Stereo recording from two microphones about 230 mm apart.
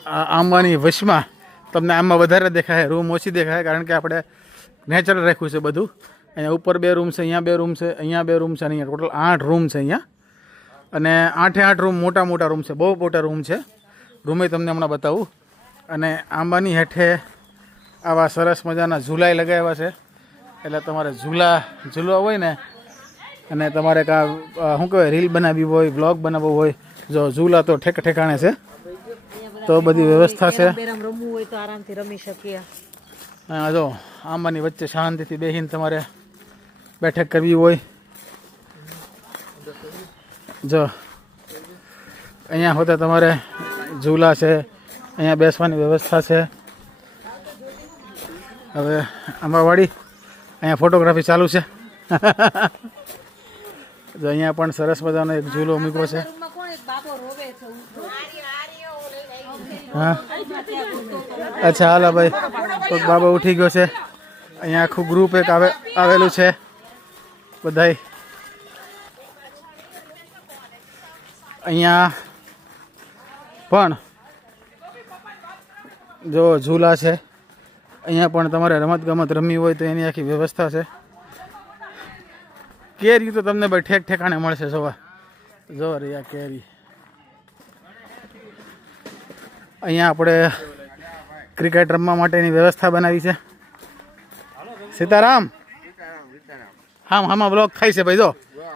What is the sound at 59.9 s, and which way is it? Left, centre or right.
Speech, centre.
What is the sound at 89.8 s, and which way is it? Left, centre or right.
A man's voice, centre.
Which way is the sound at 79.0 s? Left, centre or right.
Centre.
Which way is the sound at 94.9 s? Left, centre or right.
Centre.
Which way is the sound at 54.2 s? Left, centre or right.
Centre.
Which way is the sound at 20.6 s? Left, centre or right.
Centre.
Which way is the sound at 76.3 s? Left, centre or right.
Centre.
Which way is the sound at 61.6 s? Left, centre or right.
Centre.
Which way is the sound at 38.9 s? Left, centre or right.
Left.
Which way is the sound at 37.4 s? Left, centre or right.
Centre.